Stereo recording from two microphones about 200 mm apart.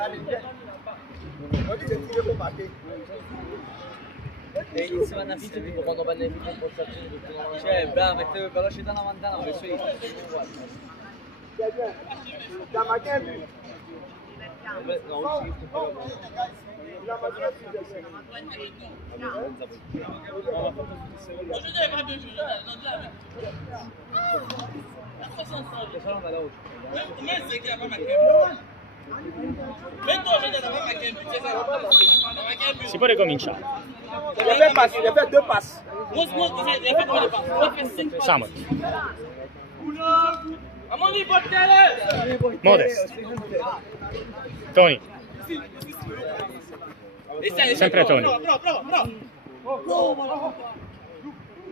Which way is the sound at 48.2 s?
40° left (ahead or behind).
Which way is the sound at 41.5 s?
55° left (ahead or behind).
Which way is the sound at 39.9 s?
10° right (ahead or behind).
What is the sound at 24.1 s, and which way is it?
Speech, 35° left (ahead or behind).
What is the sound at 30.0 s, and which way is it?
Speech, 35° left (ahead or behind).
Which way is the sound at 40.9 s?
35° left (ahead or behind).